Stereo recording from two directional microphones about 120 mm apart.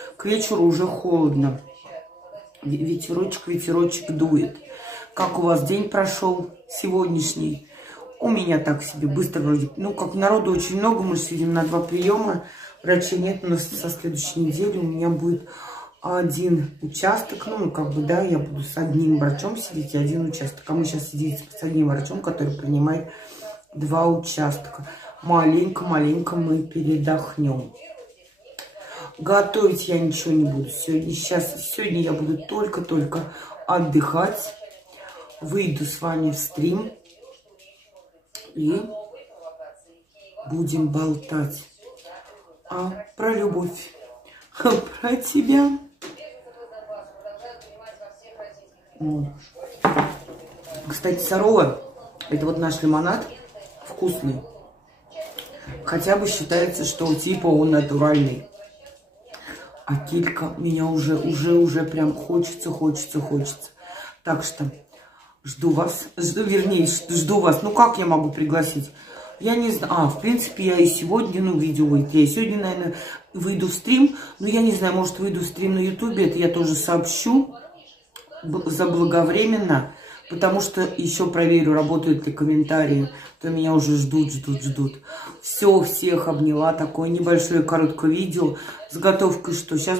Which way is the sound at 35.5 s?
25° right (ahead or behind).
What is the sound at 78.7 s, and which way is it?
A woman's voice, 30° right (ahead or behind).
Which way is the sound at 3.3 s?
20° right (ahead or behind).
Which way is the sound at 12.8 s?
30° right (ahead or behind).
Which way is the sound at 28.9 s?
25° right (ahead or behind).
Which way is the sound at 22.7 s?
25° right (ahead or behind).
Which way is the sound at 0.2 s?
25° right (ahead or behind).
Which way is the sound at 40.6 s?
30° right (ahead or behind).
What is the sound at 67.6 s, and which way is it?
A woman's voice, 25° right (ahead or behind).